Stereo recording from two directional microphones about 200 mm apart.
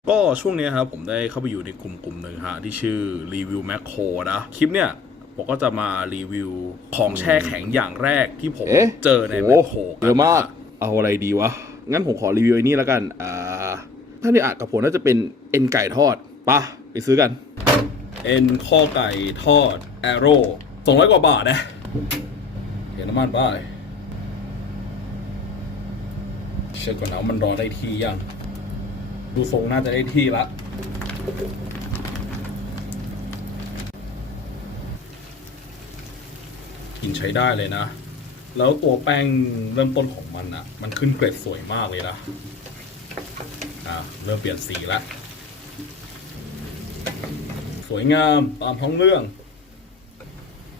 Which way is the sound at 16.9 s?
20° right (ahead or behind).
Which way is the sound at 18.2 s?
65° left (ahead or behind).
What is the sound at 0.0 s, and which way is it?
A man's voice, 5° right (ahead or behind).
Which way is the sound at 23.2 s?
65° left (ahead or behind).